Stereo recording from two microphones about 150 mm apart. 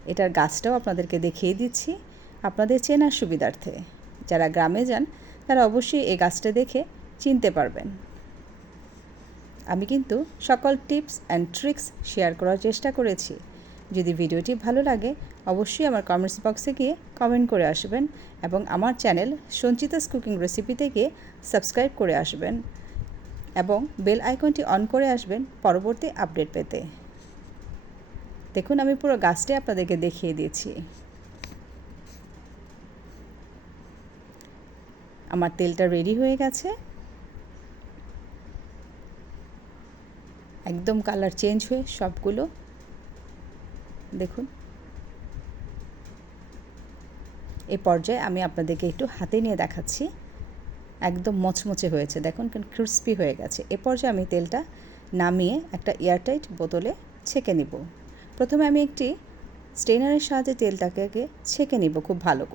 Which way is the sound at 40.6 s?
20° right (ahead or behind).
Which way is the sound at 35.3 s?
20° right (ahead or behind).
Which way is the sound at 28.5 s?
20° right (ahead or behind).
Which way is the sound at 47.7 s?
15° right (ahead or behind).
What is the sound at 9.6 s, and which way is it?
Speech, 20° right (ahead or behind).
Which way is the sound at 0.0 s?
20° right (ahead or behind).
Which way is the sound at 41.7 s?
15° right (ahead or behind).